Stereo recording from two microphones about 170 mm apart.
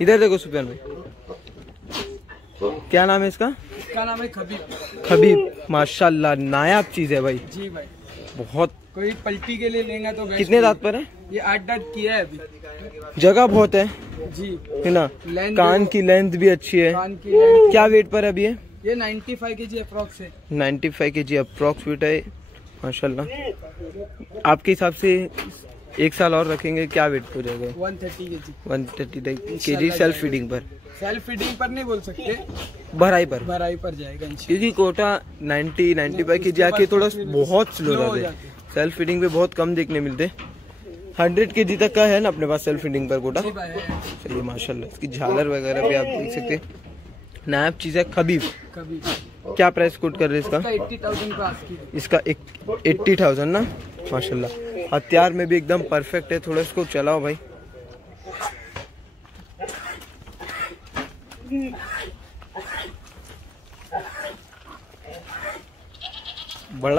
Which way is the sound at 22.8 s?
10° right (ahead or behind).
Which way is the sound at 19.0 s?
60° right (ahead or behind).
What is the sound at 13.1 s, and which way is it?
Speech, 20° right (ahead or behind).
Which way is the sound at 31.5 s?
20° right (ahead or behind).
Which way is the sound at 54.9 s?
10° right (ahead or behind).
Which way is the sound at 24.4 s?
5° right (ahead or behind).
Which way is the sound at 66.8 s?
10° right (ahead or behind).